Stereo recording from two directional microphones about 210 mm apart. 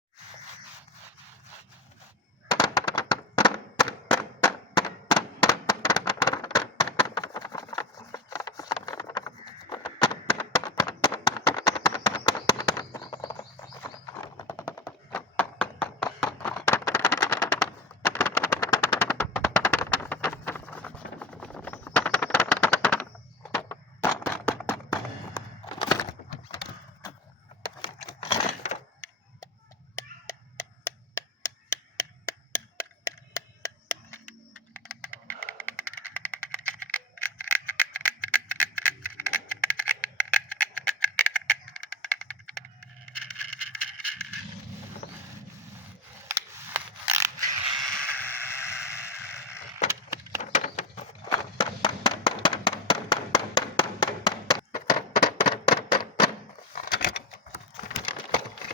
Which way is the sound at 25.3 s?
25° left (ahead or behind).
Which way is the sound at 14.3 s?
15° left (ahead or behind).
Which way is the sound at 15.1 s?
5° left (ahead or behind).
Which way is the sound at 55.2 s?
25° left (ahead or behind).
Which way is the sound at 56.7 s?
50° left (ahead or behind).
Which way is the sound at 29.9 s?
15° left (ahead or behind).